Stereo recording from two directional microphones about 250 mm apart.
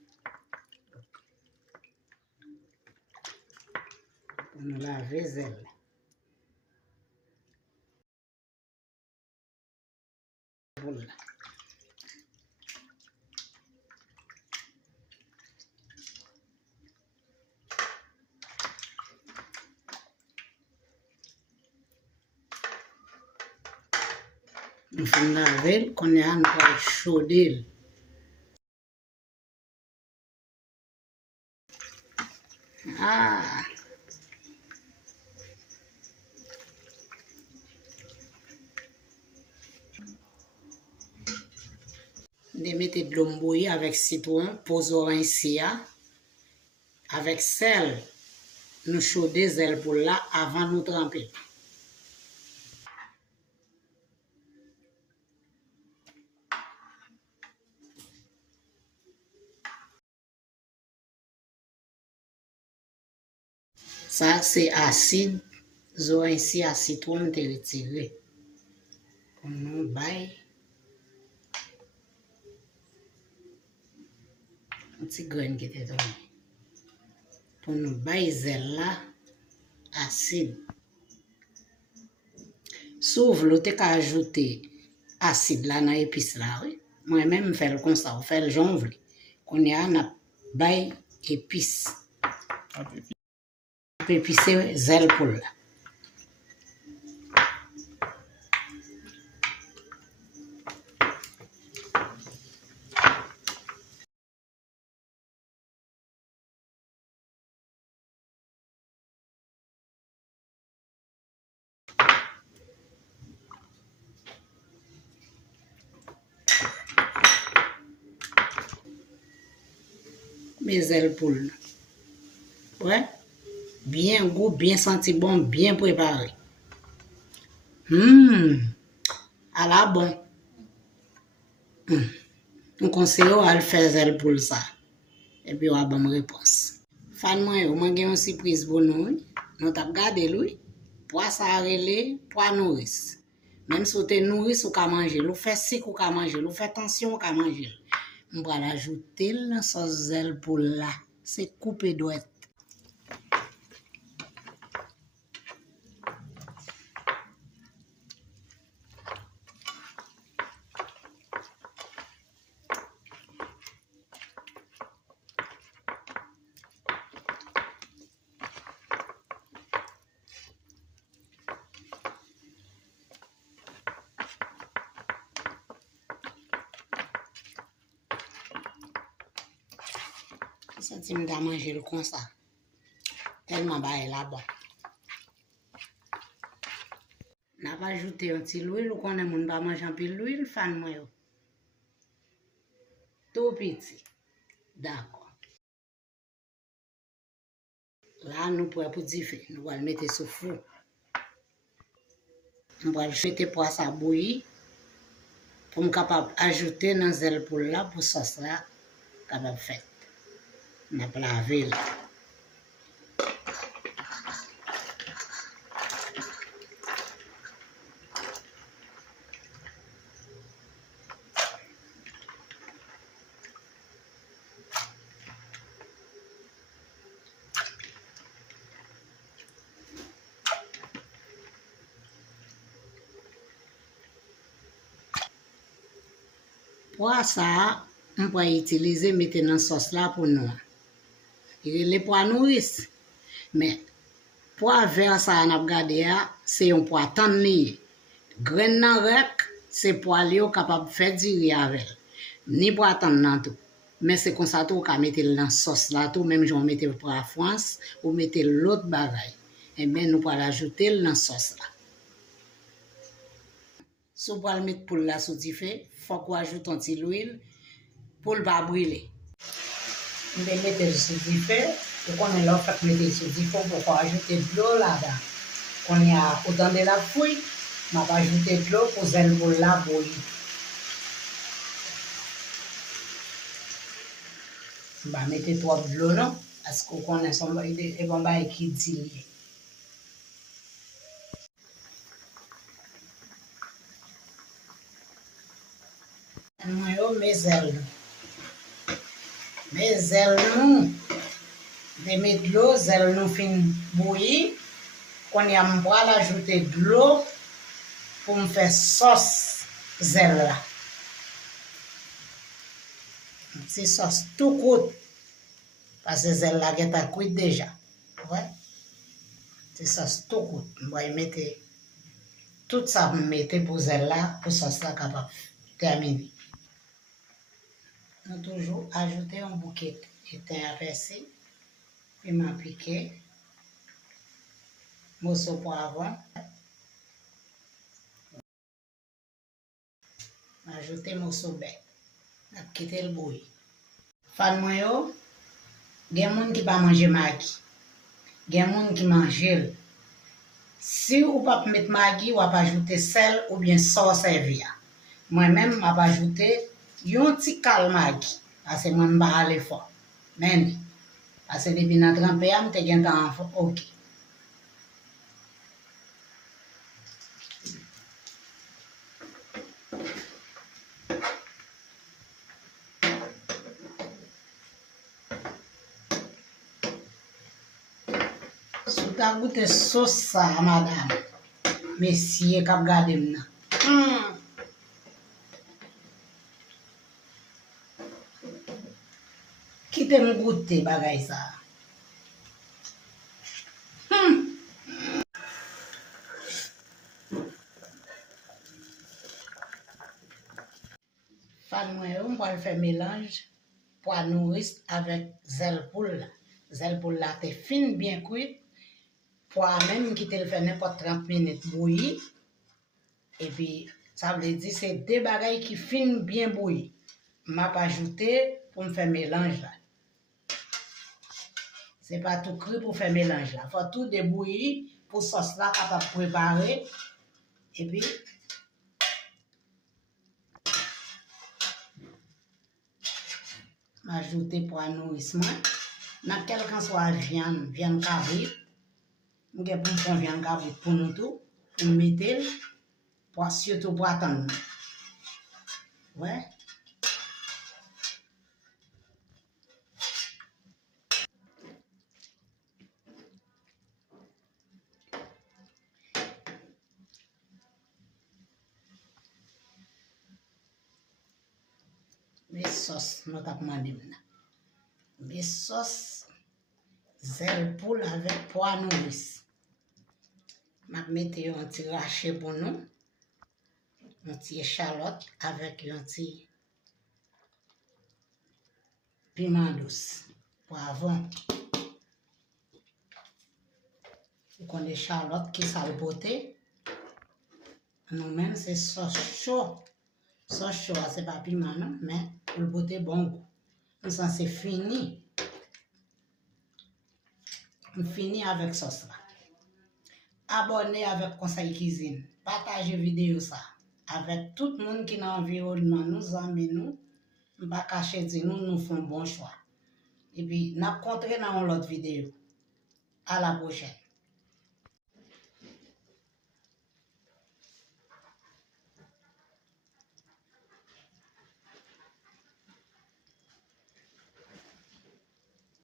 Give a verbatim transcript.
La Rizelle. Bulla. Mfungavel kwenye anga shodil. Ah. De mettez de l'eau bouillie avec citron, pose orange avec sel. Nous chaudez zèle pour là avant nous tremper. Ça c'est acide, orange à citron te retiré. On nous baille. Un petit grain qui était tombé. Pour nous bailler là, acide. Sauf l'eau, tu as ajouté acide là dans l'épice là. Moi-même, je fais comme ça, je fais le jongle. On y a un bail épice. On peut épicer zèle pour là. Mes ailes poules. Ouais. Bien goût, bien senti bon, bien préparé. Hum. À la bon. Hum. On conseille à le faire ailes poules ça. Et puis on a bonne réponse. Fan moi, on m'a une surprise pour nous. Nous t'as gardé lui. Pois ça relé, pois nourrice. Même si vous êtes nourrice, vous pouvez manger. Vous faites sick, vous pouvez manger. Vous faites tension, vous pouvez manger. On va l'ajouter dans sauce zèle pour là. C'est coupé douette. Si je manger le comme ça, tellement bas là-bas. On va ajouter un petit l'huile, qu'on a mon va manger un peu l'huile, fan moi. Tout petit. D'accord. Là, nous pouvons pour dire, nous allons le mettre sur le four. On va le jeter pour ça bouillir, pour me capable ajouter dans zèle pour là, pour sauce là, capable faire. On a lavé là. Pour ça, on peut utiliser maintenant sauce là pour nous. Il est pois nourrice. Mais pois vert ça on a regardé c'est un pois tanné. Grain nan rek c'est pois li capable faire du avec. Ni pois tan nan tout. Mais c'est comme ça tout ka mettre dans sauce là tout même j'on mettre pour la France ou mettre l'autre bagaille. Et ben nous pas l'ajouter dans sauce là. Sou pral mettre poule la sous ti feu, faut qu'on ajoute un petit l'huile pour le pas brûler. On va mettre sous ti feu, pour qu'on ait l'eau fait mettre sous ti feu pour qu'on ajouter de l'eau là-dedans. Qu'on y a autant de la fouille, on va ajouter de l'eau pour zèle pour la bouillir. On va mettre trois de l'eau là, parce qu'on connaît son et bon bah qui dit. Moi yo mes ailes. Mes ailes nous de mettre de l'eau, ailes nous fin bouillir. Qu'on y a m'bral ajouter de l'eau pour me faire sauce ailes là. C'est sauce tout court. Parce que ailes là qui ta cuite déjà. Ouais. C'est sauce tout court. On va y mettre tout ça pour mettre pour ailes là pour sauce là capable terminer. Nous toujours ajouter un bouquet de thym à percer, piment piqué, morceau poivron. Ajouter morceau bec. On quitter le bouillir. Fan moi yo, gen moun qui pas manger maggi. Gen moun qui mange. Si ou pas mettre maggi, ou pas ajouter sel ou bien sauce servia. Moi-même m'a ajouter yon ti kal maggi, parce que moi m'ba aller fort. Mais parce que depuis nan trempé am te gen tan OK. Sou ta goûté sauce ça madame. Messieurs k'ap gade m'nan. Hmm. Qui t'aime goûter bagay ça? Hmm. Fan moi on va faire mélange pois nourrice avec zèle poule. Zèle poule là t'es fine bien cuite. Pois même qui te le fait n'importe trente minutes bouillir. Et puis ça veut dire c'est deux bagailles qui fine bien bouillir. M'a pas ajouté pour me faire mélange là. C'est pas tout cru pour faire mélange là. Faut tout débouillir pour sauce là capable préparer. Et puis m'ajouter pour un nourrissement. Dans quel que soit viande, viande carrée, nous avons pour faire viande carrée pour nous tout, pour mettre pour surtout pour attendre. Ouais. Mes sauces, nous avons demandé. Mes sauces, zèle poule avec pois nourrice. Je mets un petit rachet pour nous. Un petit échalote avec un petit piment douce. Poivron. Vous connaissez échalote qui salpoté. Nous-mêmes, c'est sauce chaud. Sauce chaud, c'est pas piment, non? Mais pour le beauté bon goût. Ça c'est fini. On finit avec sauce là. Abonnez avec Conseil Cuisine. Partagez vidéo ça avec tout le monde qui est dans l'environnement. Nous amis nous. On va cacher dire nous nous faisons bon choix. Et puis n'a rencontré dans l'autre vidéo. À la prochaine.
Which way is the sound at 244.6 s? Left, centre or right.
Left.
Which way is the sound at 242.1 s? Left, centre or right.
Left.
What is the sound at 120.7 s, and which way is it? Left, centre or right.
Speech, left.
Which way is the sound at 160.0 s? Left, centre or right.
Centre.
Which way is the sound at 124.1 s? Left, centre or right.
Left.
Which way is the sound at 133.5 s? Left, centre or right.
Left.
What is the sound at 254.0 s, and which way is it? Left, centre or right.
Speech, left.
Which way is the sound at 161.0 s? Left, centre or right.
Centre.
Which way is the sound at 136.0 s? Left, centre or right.
Left.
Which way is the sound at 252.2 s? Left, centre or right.
Left.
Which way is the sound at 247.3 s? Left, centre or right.
Left.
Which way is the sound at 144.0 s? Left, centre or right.
Left.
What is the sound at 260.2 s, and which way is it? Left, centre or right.
Speech, left.